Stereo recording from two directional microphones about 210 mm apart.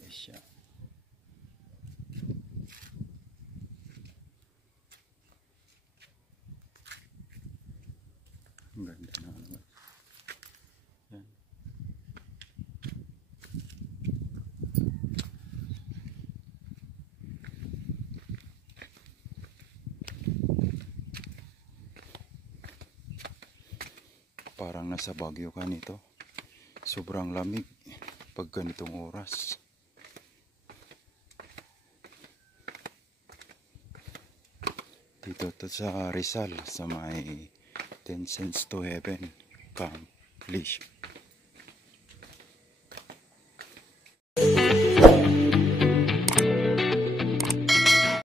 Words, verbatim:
いしょ。Ang ganda na naman. Yan. Parang nasa Baguio ka nito. Sobrang lamig pag ganitong oras. Dito to sa Rizal sa may ten cents to heaven Camp Leash.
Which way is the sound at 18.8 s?
55° right (ahead or behind).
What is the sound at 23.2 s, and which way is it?
Chop, 50° right (ahead or behind).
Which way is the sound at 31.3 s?
45° right (ahead or behind).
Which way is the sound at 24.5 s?
15° left (ahead or behind).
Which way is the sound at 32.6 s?
50° right (ahead or behind).